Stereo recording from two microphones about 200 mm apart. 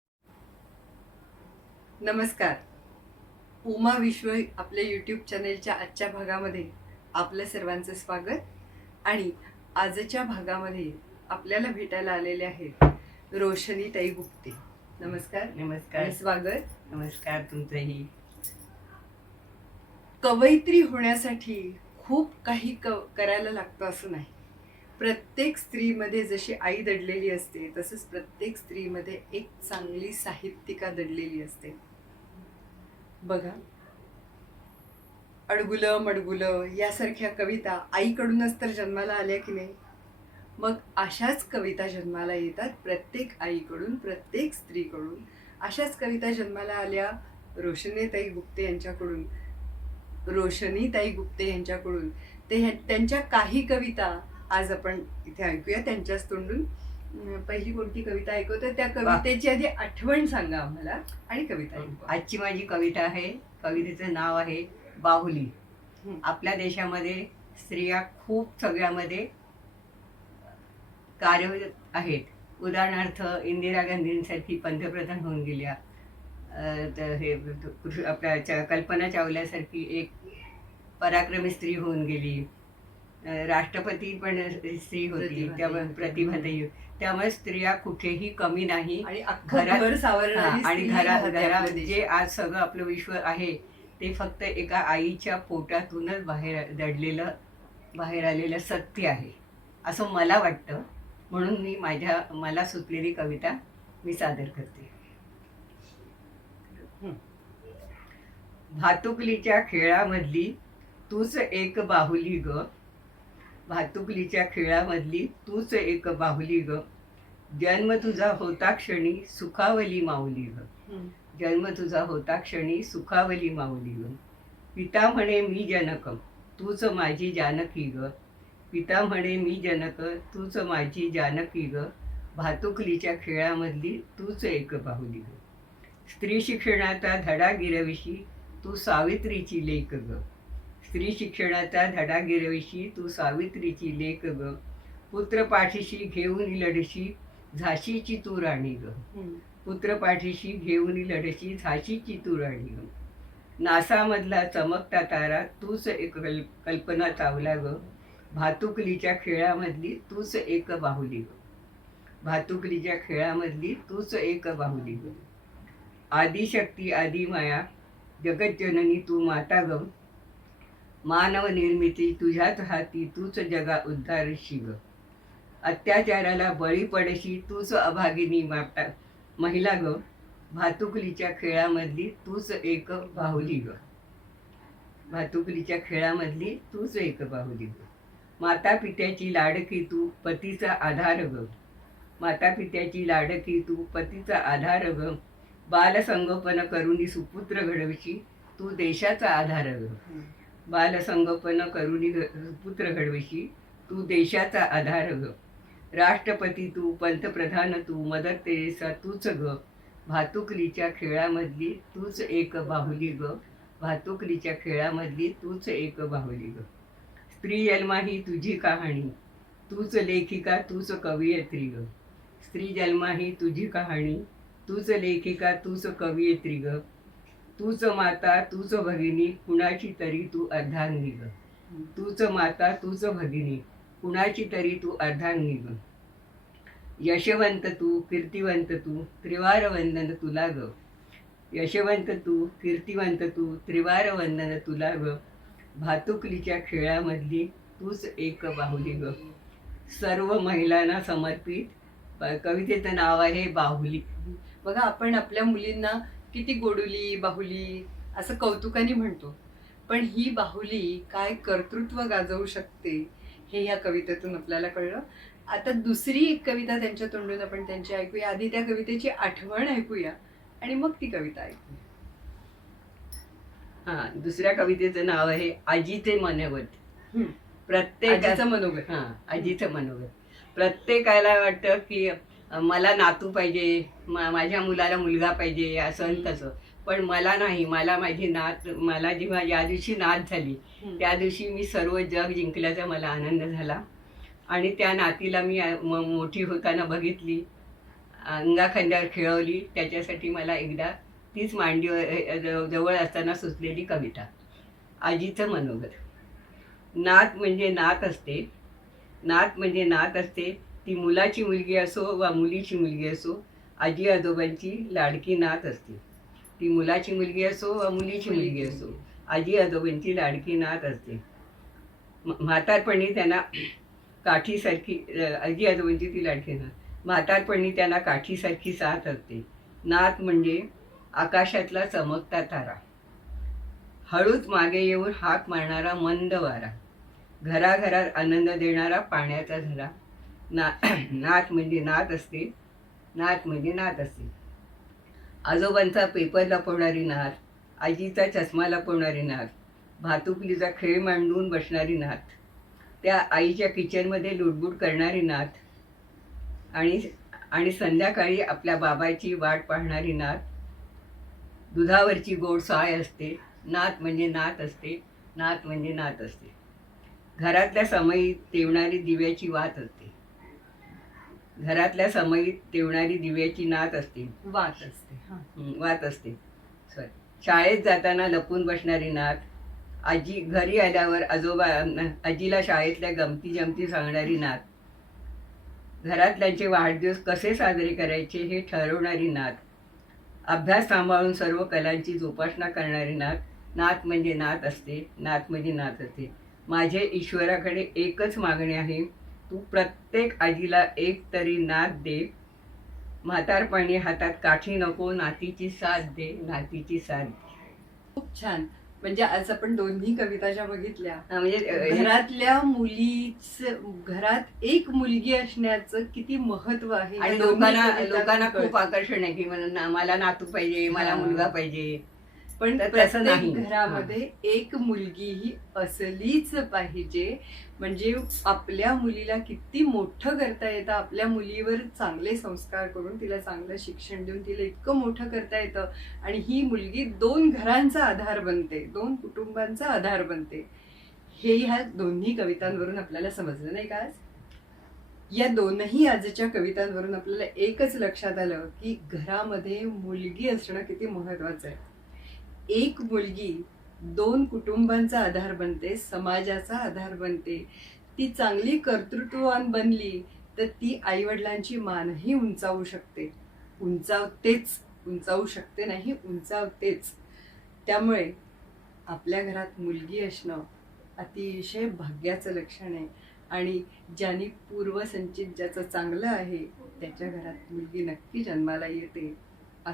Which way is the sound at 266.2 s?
25° right (ahead or behind).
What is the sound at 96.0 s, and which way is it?
Speech, centre (ahead or behind).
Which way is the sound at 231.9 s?
Centre (ahead or behind).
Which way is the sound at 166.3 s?
Centre (ahead or behind).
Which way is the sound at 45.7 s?
30° right (ahead or behind).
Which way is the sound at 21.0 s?
Centre (ahead or behind).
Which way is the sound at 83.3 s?
Centre (ahead or behind).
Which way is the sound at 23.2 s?
5° right (ahead or behind).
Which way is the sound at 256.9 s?
Centre (ahead or behind).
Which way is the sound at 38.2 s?
10° right (ahead or behind).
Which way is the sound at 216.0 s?
Centre (ahead or behind).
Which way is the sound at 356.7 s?
Centre (ahead or behind).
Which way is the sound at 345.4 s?
Centre (ahead or behind).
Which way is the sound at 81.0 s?
Centre (ahead or behind).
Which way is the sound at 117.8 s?
Centre (ahead or behind).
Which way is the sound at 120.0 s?
5° right (ahead or behind).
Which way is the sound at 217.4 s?
Centre (ahead or behind).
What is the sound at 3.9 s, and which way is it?
A man's voice, centre (ahead or behind).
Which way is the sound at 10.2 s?
Centre (ahead or behind).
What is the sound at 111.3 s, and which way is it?
Speech, 5° right (ahead or behind).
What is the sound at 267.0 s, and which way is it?
Speech, centre (ahead or behind).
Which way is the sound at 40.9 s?
30° right (ahead or behind).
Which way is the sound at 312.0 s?
Centre (ahead or behind).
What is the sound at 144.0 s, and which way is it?
Speech, centre (ahead or behind).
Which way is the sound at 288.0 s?
Centre (ahead or behind).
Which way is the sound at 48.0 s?
Centre (ahead or behind).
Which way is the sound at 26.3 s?
30° right (ahead or behind).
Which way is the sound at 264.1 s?
Centre (ahead or behind).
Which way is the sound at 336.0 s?
Centre (ahead or behind).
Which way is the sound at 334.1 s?
Centre (ahead or behind).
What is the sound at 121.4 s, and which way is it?
Speech, 5° right (ahead or behind).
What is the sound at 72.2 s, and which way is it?
Speech, centre (ahead or behind).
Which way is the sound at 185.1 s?
Centre (ahead or behind).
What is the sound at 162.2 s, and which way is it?
Speech, centre (ahead or behind).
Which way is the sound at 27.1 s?
5° right (ahead or behind).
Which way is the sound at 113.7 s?
Centre (ahead or behind).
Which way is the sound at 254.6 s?
25° right (ahead or behind).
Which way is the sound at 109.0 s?
5° right (ahead or behind).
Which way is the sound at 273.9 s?
Centre (ahead or behind).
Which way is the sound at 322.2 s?
Centre (ahead or behind).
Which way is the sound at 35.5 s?
Centre (ahead or behind).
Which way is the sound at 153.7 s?
5° right (ahead or behind).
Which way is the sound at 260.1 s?
30° right (ahead or behind).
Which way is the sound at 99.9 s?
5° right (ahead or behind).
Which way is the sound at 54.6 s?
10° right (ahead or behind).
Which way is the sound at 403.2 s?
Centre (ahead or behind).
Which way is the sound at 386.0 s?
Centre (ahead or behind).